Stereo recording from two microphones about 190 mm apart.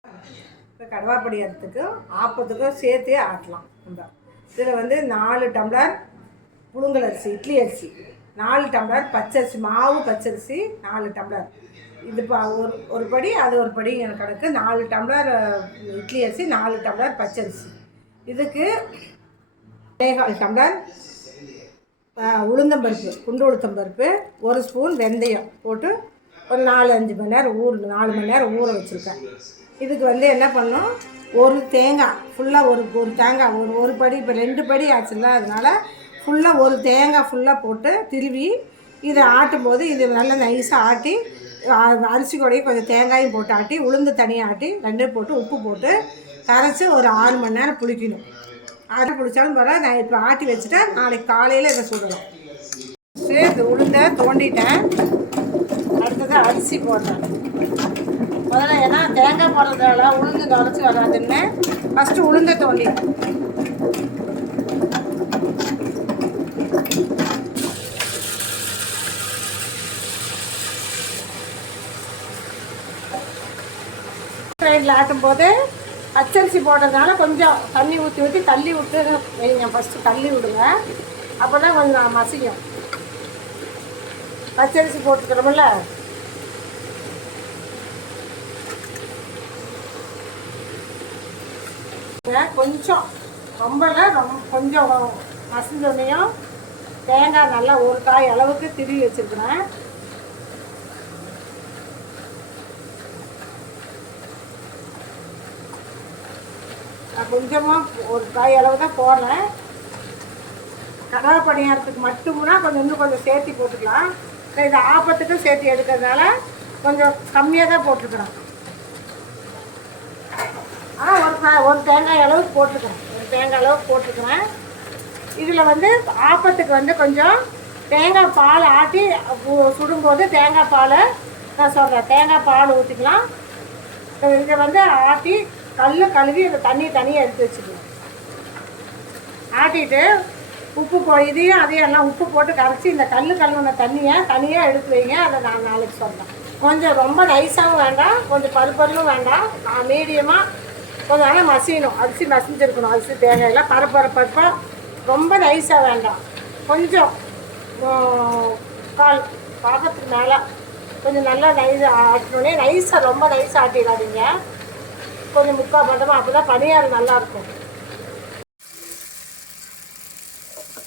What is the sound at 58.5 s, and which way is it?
A woman's voice, 60° right (ahead or behind).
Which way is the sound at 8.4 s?
55° right (ahead or behind).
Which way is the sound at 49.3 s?
60° right (ahead or behind).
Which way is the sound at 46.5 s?
55° right (ahead or behind).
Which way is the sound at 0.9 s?
60° right (ahead or behind).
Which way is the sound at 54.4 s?
65° right (ahead or behind).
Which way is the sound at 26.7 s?
45° right (ahead or behind).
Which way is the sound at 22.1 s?
50° right (ahead or behind).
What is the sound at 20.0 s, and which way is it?
A woman's voice, 45° right (ahead or behind).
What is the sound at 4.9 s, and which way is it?
A woman's voice, 55° right (ahead or behind).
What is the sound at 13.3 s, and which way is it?
A woman's voice, 55° right (ahead or behind).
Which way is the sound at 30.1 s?
45° right (ahead or behind).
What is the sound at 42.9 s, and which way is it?
A woman's voice, 55° right (ahead or behind).